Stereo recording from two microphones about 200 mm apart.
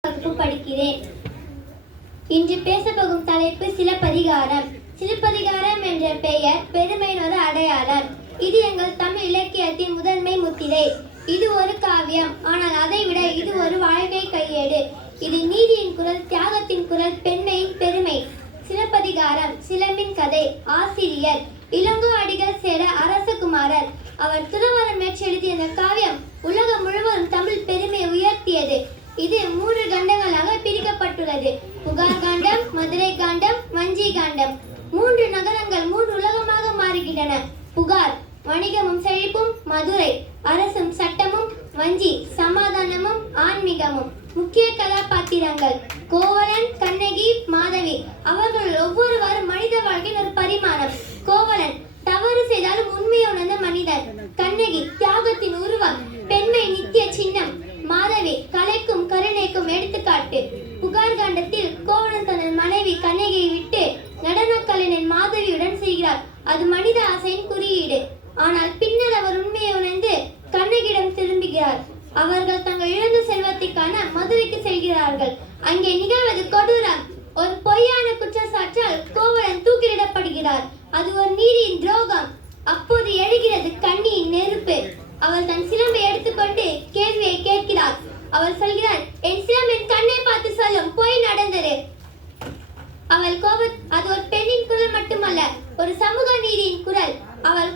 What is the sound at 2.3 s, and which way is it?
Speech, 45° right (ahead or behind).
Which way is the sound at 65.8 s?
45° right (ahead or behind).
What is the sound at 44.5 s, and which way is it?
A child's voice, 45° right (ahead or behind).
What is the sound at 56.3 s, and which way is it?
A child's voice, 40° right (ahead or behind).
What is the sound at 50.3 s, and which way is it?
A child's voice, 45° right (ahead or behind).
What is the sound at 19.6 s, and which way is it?
A child's voice, 45° right (ahead or behind).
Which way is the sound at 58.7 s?
40° right (ahead or behind).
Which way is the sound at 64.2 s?
40° right (ahead or behind).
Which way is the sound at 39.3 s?
40° right (ahead or behind).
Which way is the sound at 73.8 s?
45° right (ahead or behind).